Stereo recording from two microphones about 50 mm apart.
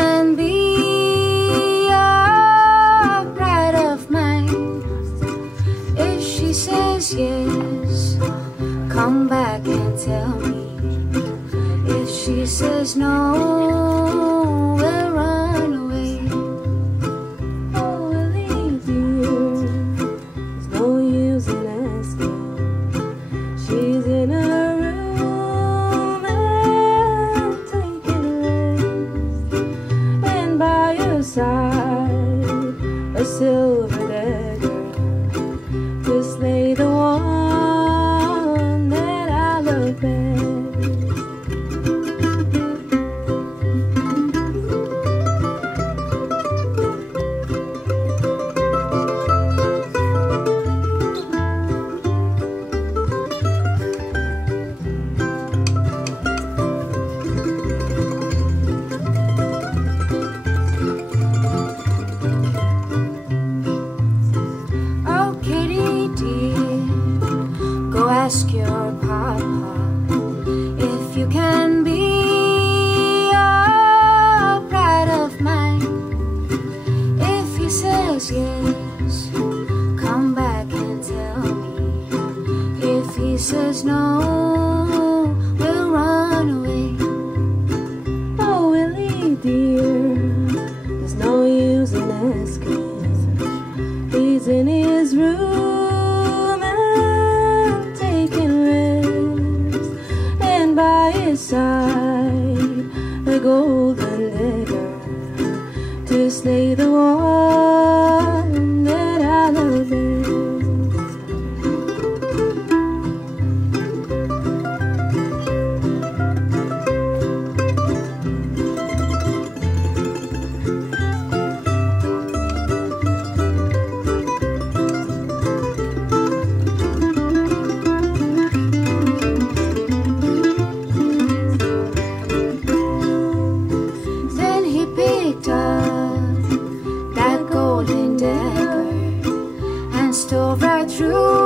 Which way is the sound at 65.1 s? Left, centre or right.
Centre.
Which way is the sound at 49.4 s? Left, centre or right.
Centre.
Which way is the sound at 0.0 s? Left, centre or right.
Centre.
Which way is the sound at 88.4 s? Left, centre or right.
Centre.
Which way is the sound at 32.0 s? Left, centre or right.
Centre.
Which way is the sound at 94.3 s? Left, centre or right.
Centre.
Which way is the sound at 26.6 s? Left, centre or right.
Centre.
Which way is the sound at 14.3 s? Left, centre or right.
Centre.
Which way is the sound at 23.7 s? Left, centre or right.
Centre.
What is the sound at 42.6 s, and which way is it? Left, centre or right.
Music, centre.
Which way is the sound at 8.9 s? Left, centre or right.
Centre.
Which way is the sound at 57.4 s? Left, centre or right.
Left.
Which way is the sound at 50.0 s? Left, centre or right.
Centre.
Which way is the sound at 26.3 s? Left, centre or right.
Right.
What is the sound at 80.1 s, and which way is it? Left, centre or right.
Music, right.